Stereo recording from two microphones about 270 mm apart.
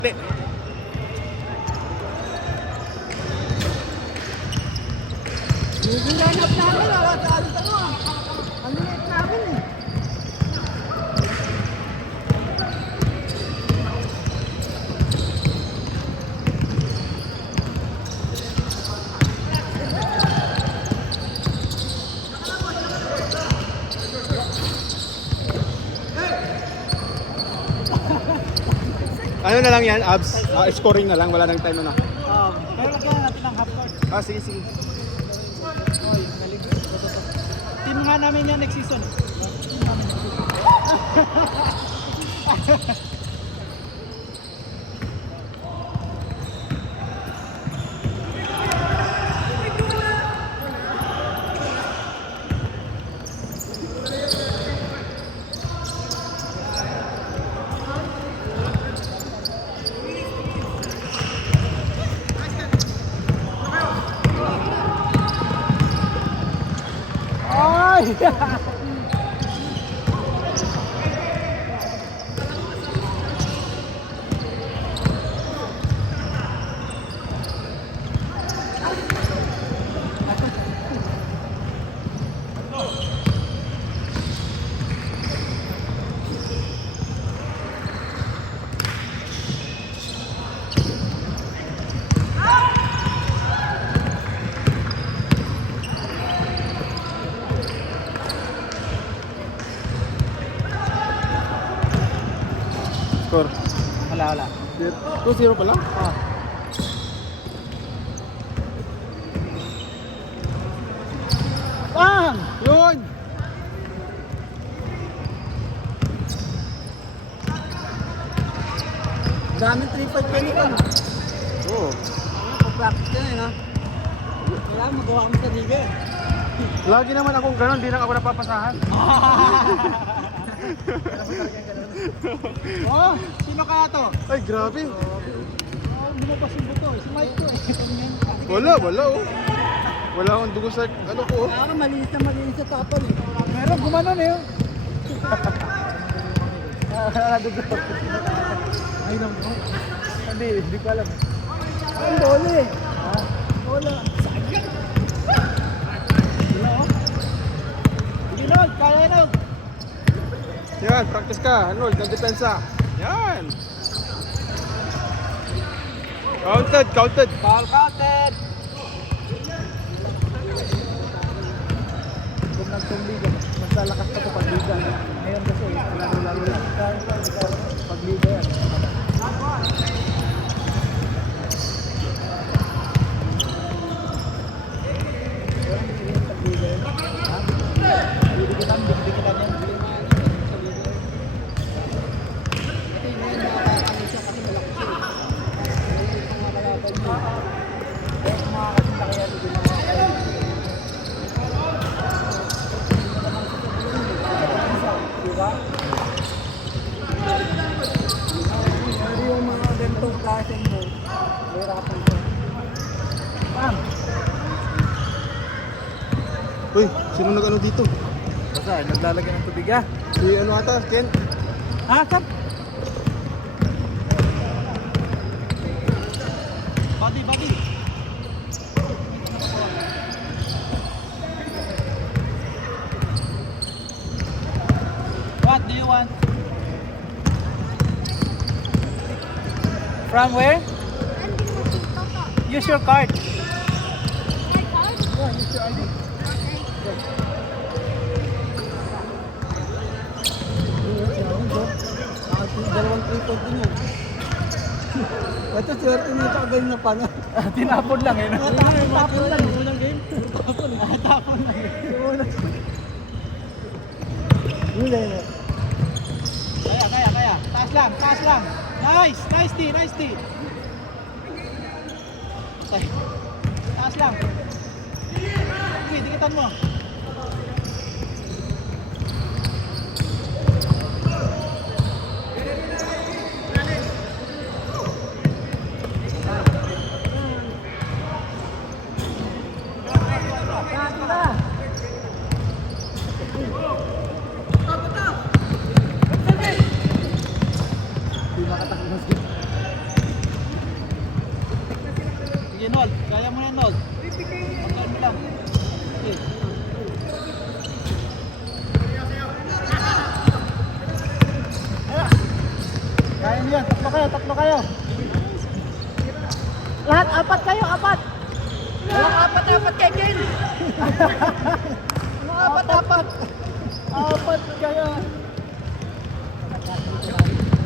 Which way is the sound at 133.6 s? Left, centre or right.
Centre.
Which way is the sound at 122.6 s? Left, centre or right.
Centre.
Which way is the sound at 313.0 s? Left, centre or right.
Centre.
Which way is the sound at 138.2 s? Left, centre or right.
Centre.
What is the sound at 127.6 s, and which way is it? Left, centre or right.
Speech, centre.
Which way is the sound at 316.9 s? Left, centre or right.
Centre.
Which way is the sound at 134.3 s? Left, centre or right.
Centre.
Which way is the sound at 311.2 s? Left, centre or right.
Centre.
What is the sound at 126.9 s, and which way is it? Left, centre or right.
Speech, centre.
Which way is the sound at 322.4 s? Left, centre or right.
Right.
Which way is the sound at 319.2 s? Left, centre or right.
Right.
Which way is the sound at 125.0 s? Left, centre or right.
Left.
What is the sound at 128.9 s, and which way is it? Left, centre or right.
Speech, left.